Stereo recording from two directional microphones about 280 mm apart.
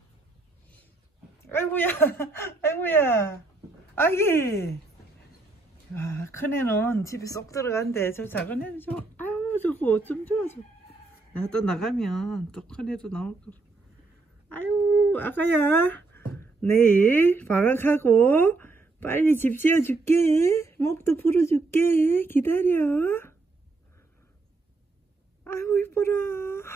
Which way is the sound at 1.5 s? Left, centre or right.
Centre.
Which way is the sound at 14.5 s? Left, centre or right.
Centre.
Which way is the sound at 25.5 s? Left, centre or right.
Centre.